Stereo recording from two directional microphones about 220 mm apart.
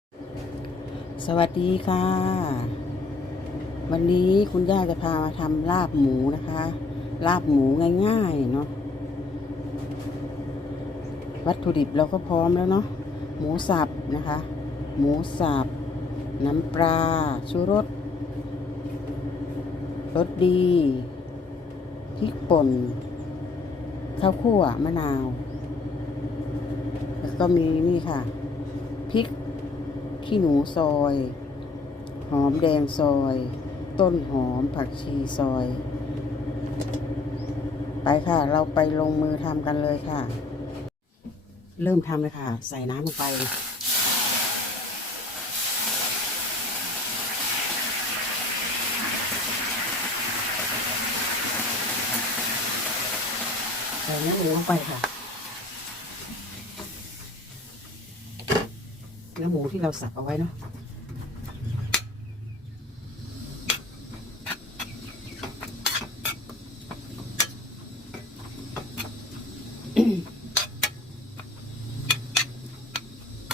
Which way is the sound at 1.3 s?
25° left (ahead or behind).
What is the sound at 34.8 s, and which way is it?
Speech, 20° left (ahead or behind).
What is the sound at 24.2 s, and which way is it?
Speech, 25° left (ahead or behind).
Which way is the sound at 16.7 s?
25° left (ahead or behind).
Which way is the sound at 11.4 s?
20° left (ahead or behind).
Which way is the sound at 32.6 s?
20° left (ahead or behind).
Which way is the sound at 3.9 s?
20° left (ahead or behind).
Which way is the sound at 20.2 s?
25° left (ahead or behind).